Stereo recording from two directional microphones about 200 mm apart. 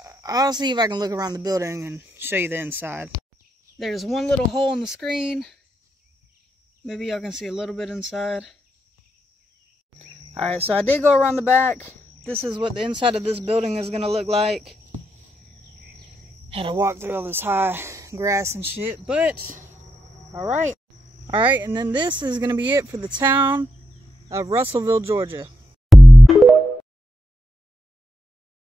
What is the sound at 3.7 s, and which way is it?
Speech, centre (ahead or behind).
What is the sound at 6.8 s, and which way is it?
Speech, centre (ahead or behind).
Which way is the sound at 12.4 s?
25° right (ahead or behind).